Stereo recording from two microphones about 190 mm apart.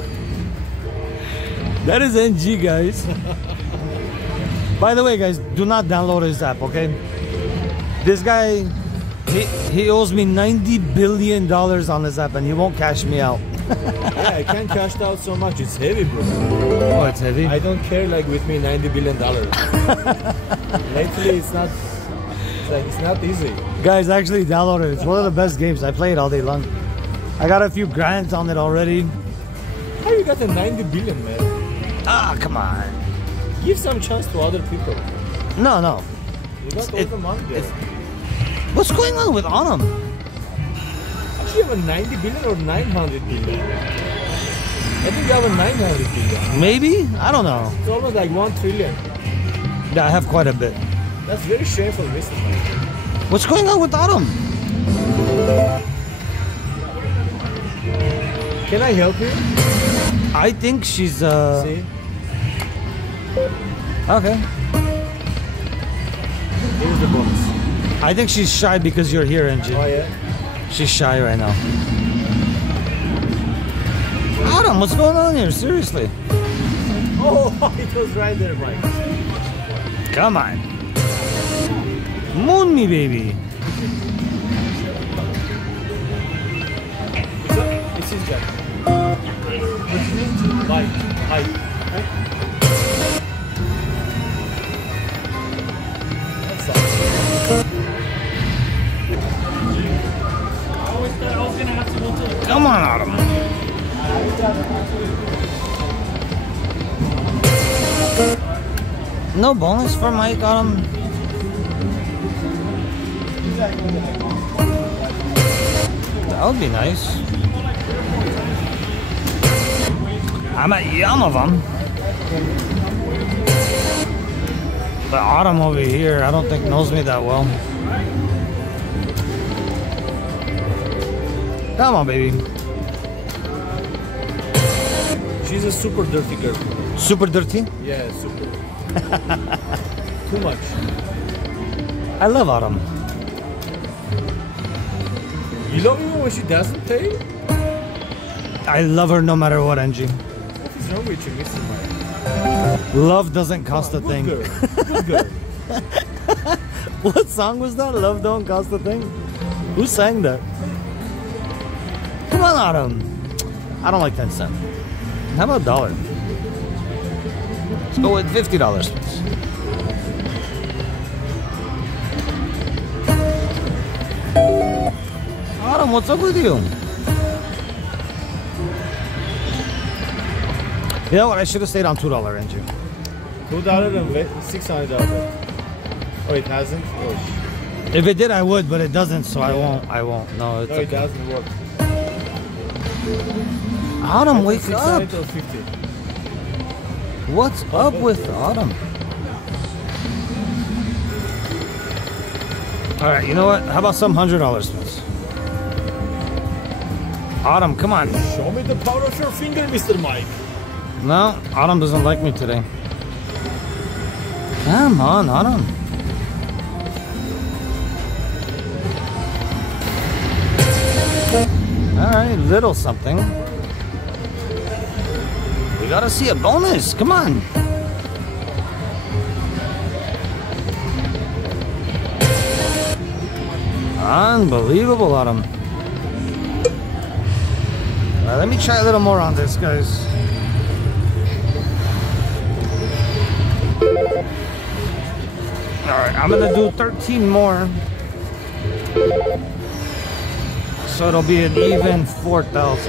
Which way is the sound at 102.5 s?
35° left (ahead or behind).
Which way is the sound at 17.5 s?
50° left (ahead or behind).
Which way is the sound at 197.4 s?
35° left (ahead or behind).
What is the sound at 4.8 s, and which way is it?
A man's voice, 30° left (ahead or behind).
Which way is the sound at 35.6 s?
40° left (ahead or behind).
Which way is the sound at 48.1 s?
50° left (ahead or behind).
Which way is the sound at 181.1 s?
40° left (ahead or behind).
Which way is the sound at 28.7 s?
30° left (ahead or behind).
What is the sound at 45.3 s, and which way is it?
Speech, 50° left (ahead or behind).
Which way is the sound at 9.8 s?
35° left (ahead or behind).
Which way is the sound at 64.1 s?
35° left (ahead or behind).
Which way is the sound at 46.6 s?
35° left (ahead or behind).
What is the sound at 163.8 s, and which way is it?
Speech, 35° left (ahead or behind).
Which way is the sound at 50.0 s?
35° left (ahead or behind).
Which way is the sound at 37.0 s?
35° left (ahead or behind).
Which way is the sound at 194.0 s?
30° left (ahead or behind).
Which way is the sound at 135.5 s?
45° left (ahead or behind).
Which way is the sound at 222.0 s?
30° left (ahead or behind).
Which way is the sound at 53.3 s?
40° left (ahead or behind).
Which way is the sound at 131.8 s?
30° left (ahead or behind).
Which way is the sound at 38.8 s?
40° left (ahead or behind).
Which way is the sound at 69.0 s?
40° left (ahead or behind).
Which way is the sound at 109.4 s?
35° left (ahead or behind).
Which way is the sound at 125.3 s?
35° left (ahead or behind).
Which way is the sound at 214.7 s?
35° left (ahead or behind).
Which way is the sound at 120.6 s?
35° left (ahead or behind).